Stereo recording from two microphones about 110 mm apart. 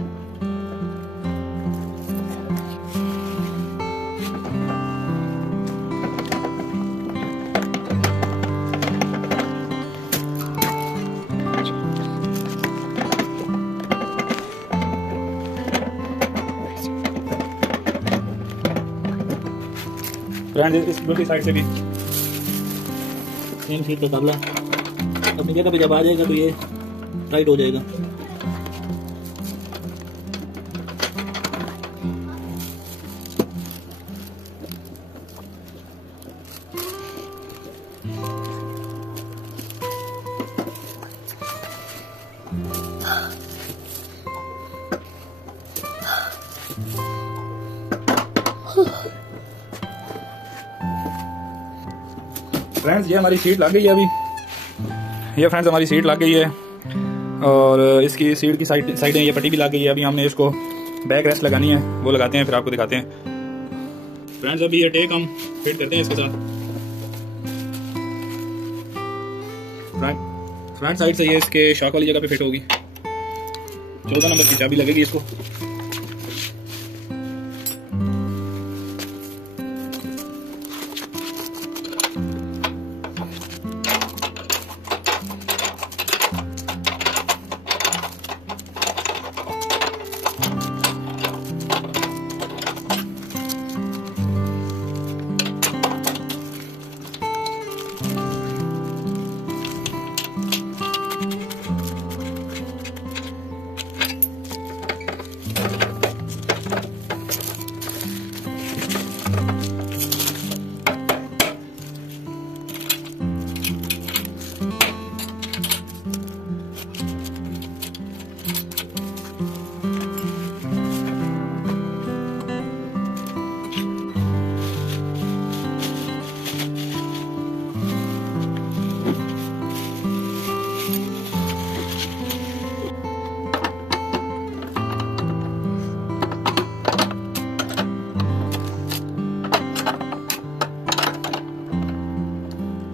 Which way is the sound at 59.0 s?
10° right (ahead or behind).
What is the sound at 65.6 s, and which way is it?
Speech, 90° right.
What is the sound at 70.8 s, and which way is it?
Speech, 30° right (ahead or behind).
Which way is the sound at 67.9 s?
5° left (ahead or behind).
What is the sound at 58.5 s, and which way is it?
A man's voice, 20° right (ahead or behind).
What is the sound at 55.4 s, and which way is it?
Speech, 10° left (ahead or behind).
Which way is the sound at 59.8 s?
20° right (ahead or behind).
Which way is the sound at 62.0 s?
10° left (ahead or behind).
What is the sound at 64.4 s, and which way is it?
A man's voice, 65° right (ahead or behind).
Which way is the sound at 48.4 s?
40° right (ahead or behind).